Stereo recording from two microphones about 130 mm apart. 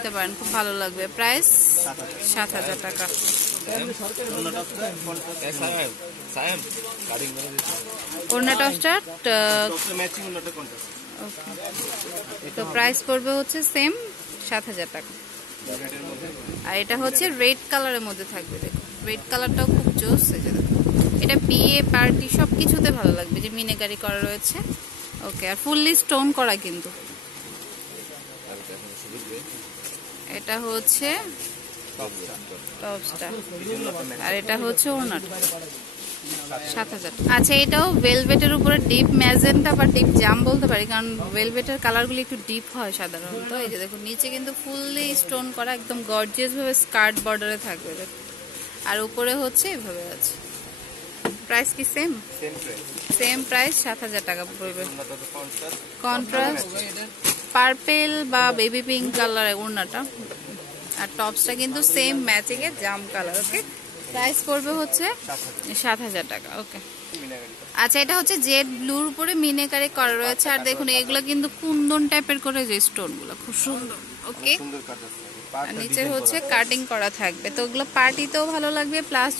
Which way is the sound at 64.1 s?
25° right (ahead or behind).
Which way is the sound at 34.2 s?
10° right (ahead or behind).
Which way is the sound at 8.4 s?
10° right (ahead or behind).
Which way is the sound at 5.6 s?
90° right.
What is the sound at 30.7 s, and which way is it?
Speech, centre (ahead or behind).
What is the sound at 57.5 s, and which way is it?
Speech, 15° right (ahead or behind).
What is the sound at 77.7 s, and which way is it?
A woman's voice, 25° right (ahead or behind).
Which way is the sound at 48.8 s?
5° left (ahead or behind).